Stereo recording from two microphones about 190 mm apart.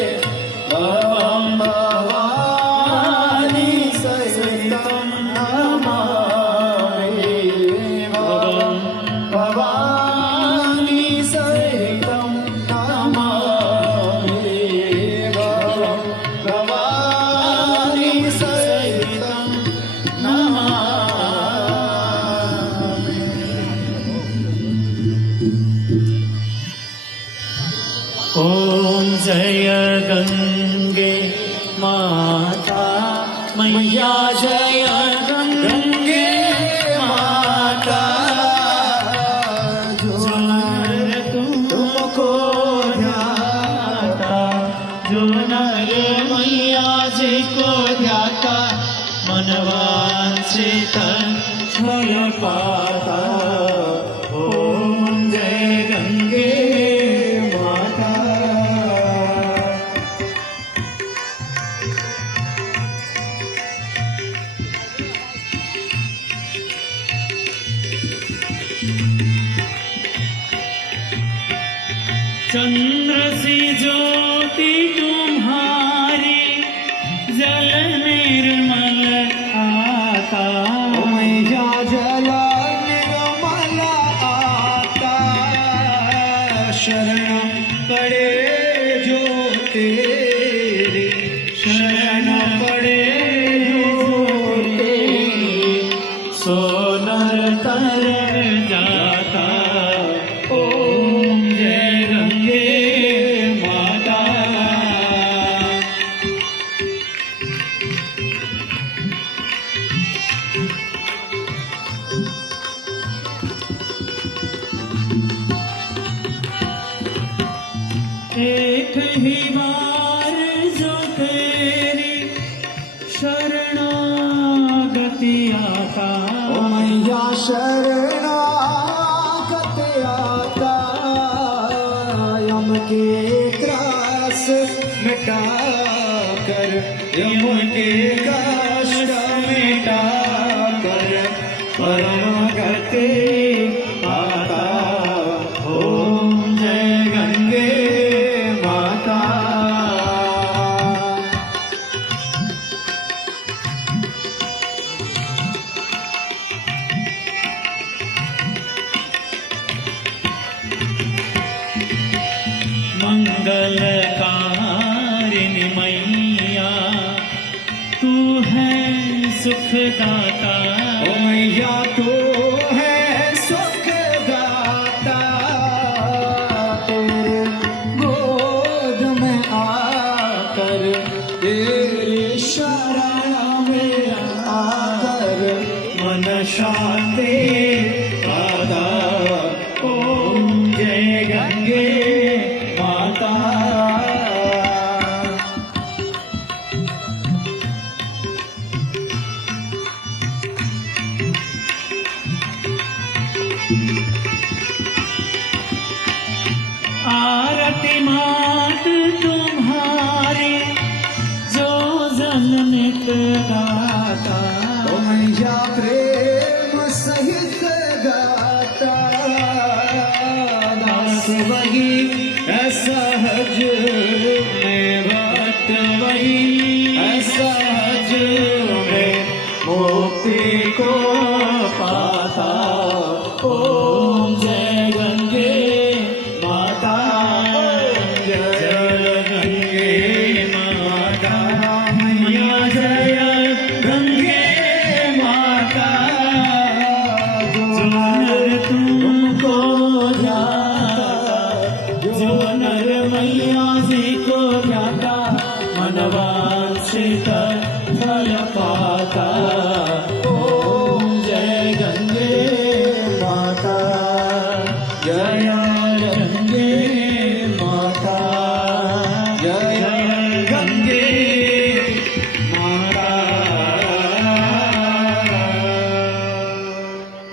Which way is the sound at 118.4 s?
50° left (ahead or behind).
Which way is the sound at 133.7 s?
70° left (ahead or behind).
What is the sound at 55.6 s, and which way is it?
Music, 50° left (ahead or behind).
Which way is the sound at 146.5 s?
25° left (ahead or behind).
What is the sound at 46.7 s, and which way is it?
Music, 40° left (ahead or behind).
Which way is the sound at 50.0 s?
5° right (ahead or behind).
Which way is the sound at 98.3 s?
65° left (ahead or behind).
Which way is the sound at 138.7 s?
80° left.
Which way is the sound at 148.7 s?
25° left (ahead or behind).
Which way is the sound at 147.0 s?
40° left (ahead or behind).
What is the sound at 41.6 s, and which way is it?
Music, 20° left (ahead or behind).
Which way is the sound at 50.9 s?
30° left (ahead or behind).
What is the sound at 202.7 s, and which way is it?
Music, 35° left (ahead or behind).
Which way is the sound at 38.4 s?
20° left (ahead or behind).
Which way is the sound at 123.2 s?
55° left (ahead or behind).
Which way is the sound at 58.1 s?
55° left (ahead or behind).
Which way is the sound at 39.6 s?
10° right (ahead or behind).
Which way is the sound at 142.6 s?
55° left (ahead or behind).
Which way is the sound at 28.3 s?
20° left (ahead or behind).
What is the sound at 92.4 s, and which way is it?
Music, 75° left (ahead or behind).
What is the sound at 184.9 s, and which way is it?
Music, 20° left (ahead or behind).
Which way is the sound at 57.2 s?
30° left (ahead or behind).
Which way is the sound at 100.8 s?
55° left (ahead or behind).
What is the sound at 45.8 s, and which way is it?
Music, 40° left (ahead or behind).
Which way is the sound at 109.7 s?
65° left (ahead or behind).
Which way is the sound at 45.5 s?
15° left (ahead or behind).